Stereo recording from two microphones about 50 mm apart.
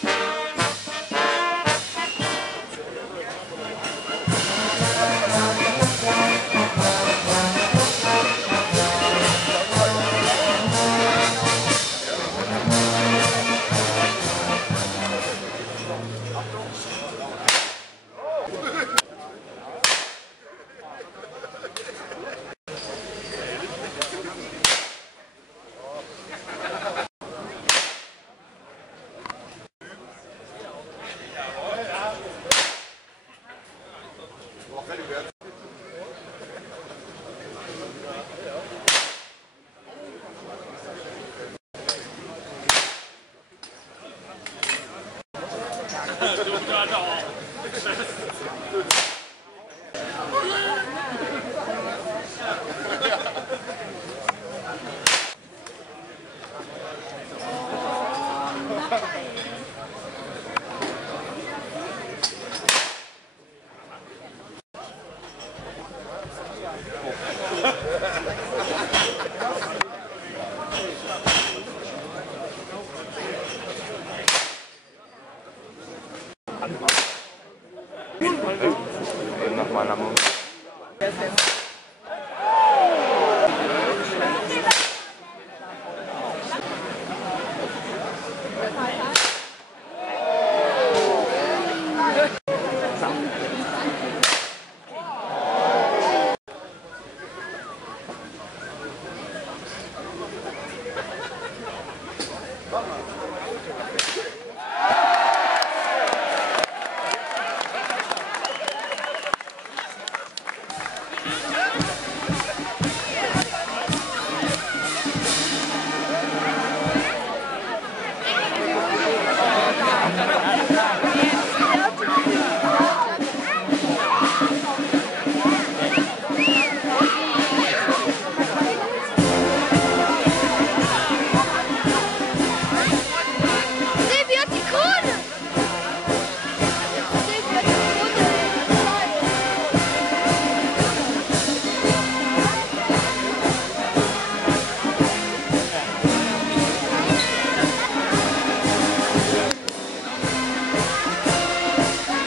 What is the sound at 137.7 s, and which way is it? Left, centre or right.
Music, left.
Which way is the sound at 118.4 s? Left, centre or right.
Left.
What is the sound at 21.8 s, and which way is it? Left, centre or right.
Chatter, right.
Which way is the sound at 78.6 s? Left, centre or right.
Left.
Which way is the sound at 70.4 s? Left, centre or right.
Right.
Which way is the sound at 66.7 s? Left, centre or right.
Right.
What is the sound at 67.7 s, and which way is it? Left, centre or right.
Chatter, right.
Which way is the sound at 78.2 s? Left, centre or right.
Left.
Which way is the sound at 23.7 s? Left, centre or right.
Right.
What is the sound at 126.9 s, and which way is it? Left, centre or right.
Music, left.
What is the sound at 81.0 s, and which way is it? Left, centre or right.
Whip, left.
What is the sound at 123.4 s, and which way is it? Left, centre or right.
Music, left.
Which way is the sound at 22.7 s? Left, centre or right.
Right.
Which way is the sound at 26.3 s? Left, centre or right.
Centre.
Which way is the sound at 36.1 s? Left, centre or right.
Right.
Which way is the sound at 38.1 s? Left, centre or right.
Right.